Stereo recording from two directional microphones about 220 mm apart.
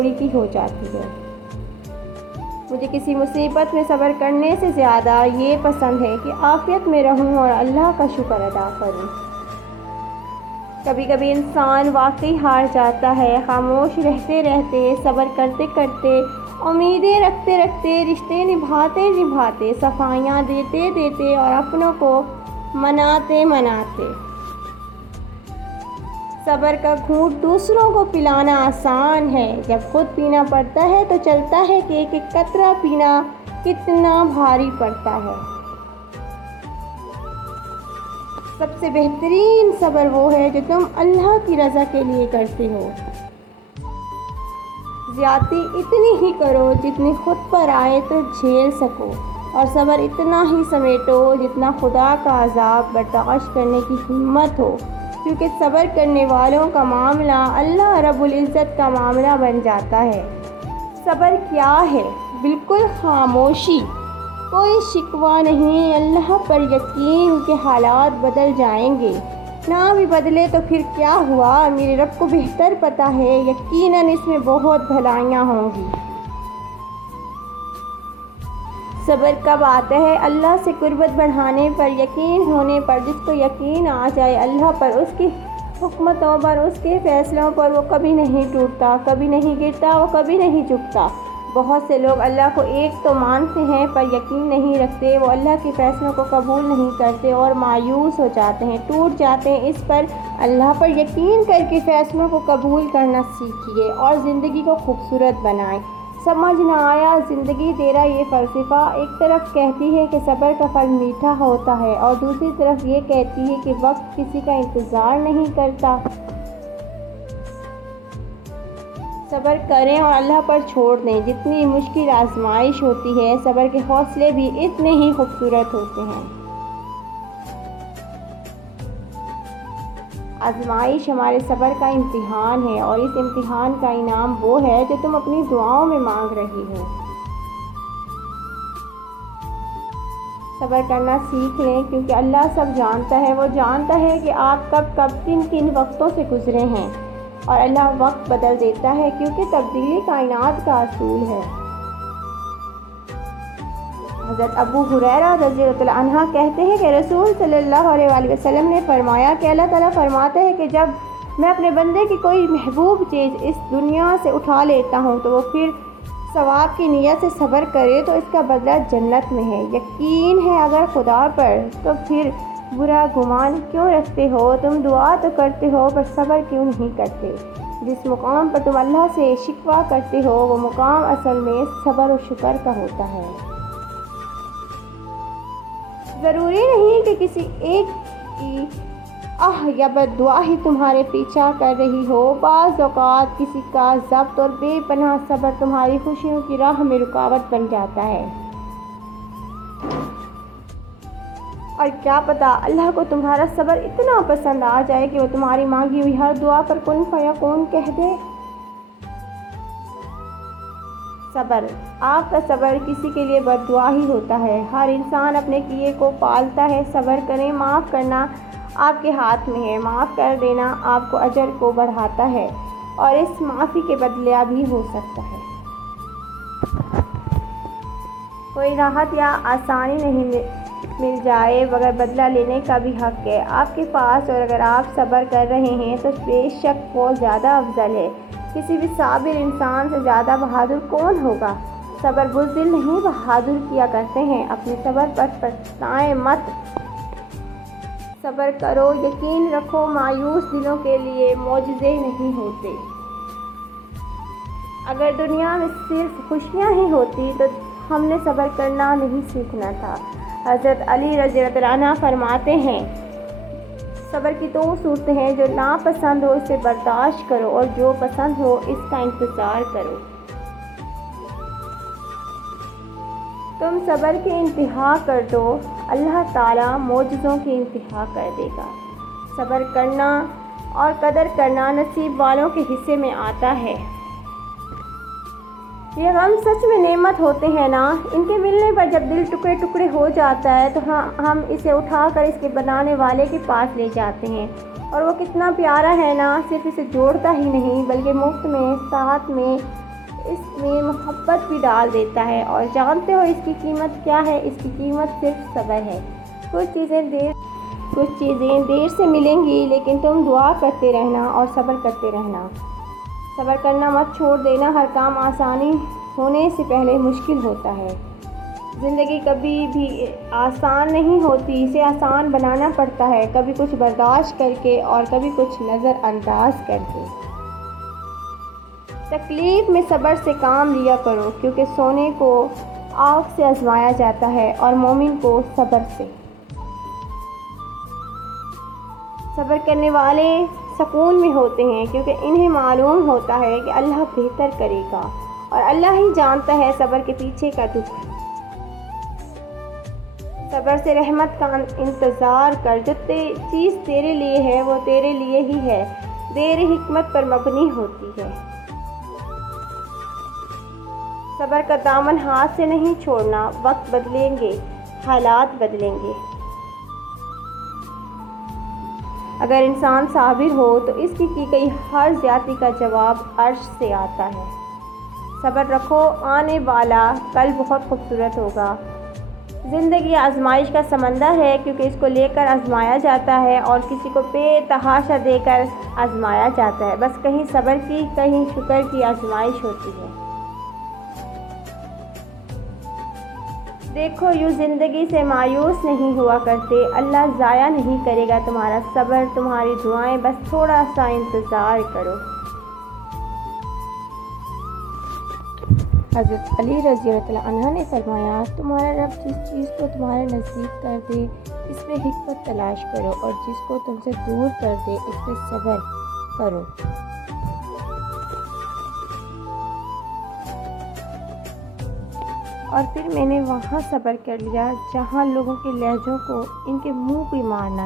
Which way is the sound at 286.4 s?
5° right (ahead or behind).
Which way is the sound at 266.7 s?
15° right (ahead or behind).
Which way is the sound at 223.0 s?
30° right (ahead or behind).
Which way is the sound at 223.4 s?
15° right (ahead or behind).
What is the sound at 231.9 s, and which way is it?
A woman's voice, 15° right (ahead or behind).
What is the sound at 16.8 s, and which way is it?
Music, 35° right (ahead or behind).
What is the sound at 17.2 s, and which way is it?
A woman's voice, 10° right (ahead or behind).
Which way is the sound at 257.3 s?
Centre (ahead or behind).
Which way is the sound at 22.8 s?
15° right (ahead or behind).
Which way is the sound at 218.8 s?
30° right (ahead or behind).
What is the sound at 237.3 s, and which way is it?
A woman's voice, 15° right (ahead or behind).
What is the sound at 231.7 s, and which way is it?
A woman's voice, centre (ahead or behind).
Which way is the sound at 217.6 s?
10° right (ahead or behind).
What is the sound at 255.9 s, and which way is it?
A woman's voice, 10° right (ahead or behind).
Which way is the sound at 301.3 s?
15° right (ahead or behind).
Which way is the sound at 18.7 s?
10° right (ahead or behind).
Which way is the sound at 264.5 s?
Centre (ahead or behind).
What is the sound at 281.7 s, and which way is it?
Speech, centre (ahead or behind).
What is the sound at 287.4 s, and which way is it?
A woman's voice, 10° right (ahead or behind).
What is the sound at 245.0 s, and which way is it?
Speech, 5° right (ahead or behind).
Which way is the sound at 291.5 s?
10° right (ahead or behind).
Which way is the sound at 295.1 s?
15° right (ahead or behind).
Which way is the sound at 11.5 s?
10° right (ahead or behind).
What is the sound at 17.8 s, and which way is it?
Music, 35° right (ahead or behind).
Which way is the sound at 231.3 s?
15° right (ahead or behind).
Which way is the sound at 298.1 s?
Centre (ahead or behind).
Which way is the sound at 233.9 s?
15° right (ahead or behind).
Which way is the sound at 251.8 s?
Centre (ahead or behind).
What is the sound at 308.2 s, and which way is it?
Speech, 30° right (ahead or behind).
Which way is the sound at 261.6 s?
5° left (ahead or behind).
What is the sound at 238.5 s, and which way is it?
Speech, centre (ahead or behind).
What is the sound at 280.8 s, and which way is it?
A woman's voice, 15° right (ahead or behind).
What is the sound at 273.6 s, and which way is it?
A woman's voice, 15° right (ahead or behind).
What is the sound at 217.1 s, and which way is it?
A woman's voice, 5° right (ahead or behind).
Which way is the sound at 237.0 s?
Centre (ahead or behind).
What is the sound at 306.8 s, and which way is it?
A woman's voice, 15° right (ahead or behind).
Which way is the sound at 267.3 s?
5° right (ahead or behind).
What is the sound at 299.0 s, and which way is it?
A woman's voice, 15° right (ahead or behind).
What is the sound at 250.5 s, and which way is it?
A woman's voice, 15° right (ahead or behind).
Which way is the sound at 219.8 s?
15° right (ahead or behind).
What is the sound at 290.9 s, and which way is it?
Speech, centre (ahead or behind).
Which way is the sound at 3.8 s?
15° right (ahead or behind).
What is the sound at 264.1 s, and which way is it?
A woman's voice, 10° right (ahead or behind).